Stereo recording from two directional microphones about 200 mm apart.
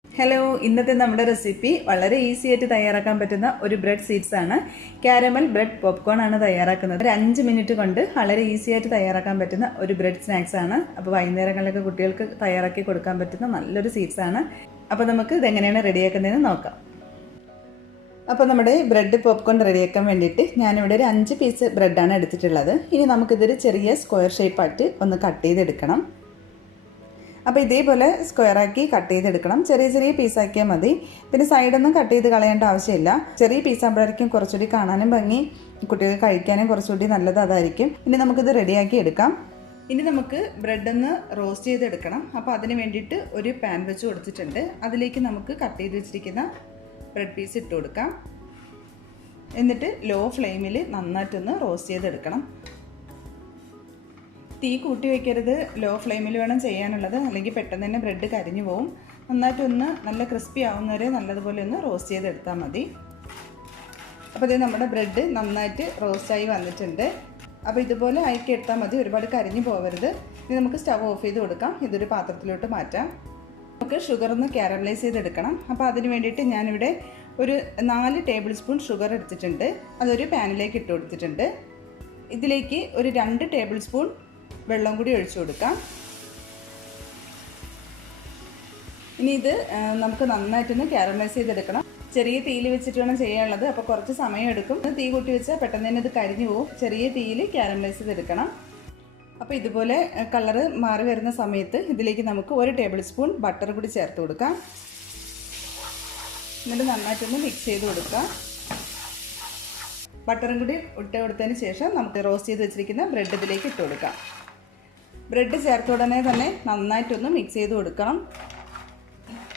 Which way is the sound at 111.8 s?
40° left (ahead or behind).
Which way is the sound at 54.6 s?
35° left (ahead or behind).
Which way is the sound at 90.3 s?
40° left (ahead or behind).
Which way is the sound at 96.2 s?
40° left (ahead or behind).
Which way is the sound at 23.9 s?
30° left (ahead or behind).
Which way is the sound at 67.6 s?
35° left (ahead or behind).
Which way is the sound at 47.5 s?
45° left (ahead or behind).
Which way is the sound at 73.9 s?
35° left (ahead or behind).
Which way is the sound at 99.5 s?
40° left (ahead or behind).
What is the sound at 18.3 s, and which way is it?
Speech, 30° left (ahead or behind).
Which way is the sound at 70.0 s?
40° left (ahead or behind).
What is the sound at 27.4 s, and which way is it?
A woman's voice, 30° left (ahead or behind).